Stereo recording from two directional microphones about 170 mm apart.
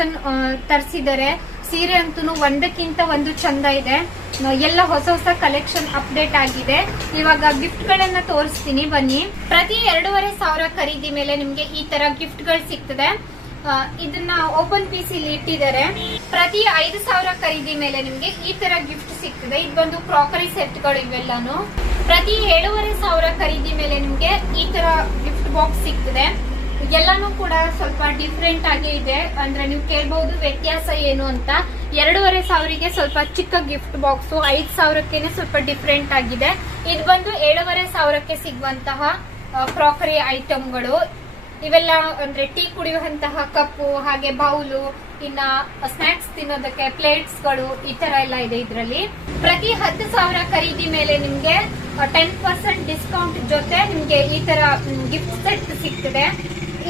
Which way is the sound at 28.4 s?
20° left (ahead or behind).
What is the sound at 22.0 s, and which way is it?
A woman's voice, centre (ahead or behind).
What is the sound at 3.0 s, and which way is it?
A woman's voice, 10° left (ahead or behind).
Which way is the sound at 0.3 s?
10° left (ahead or behind).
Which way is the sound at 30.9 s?
10° left (ahead or behind).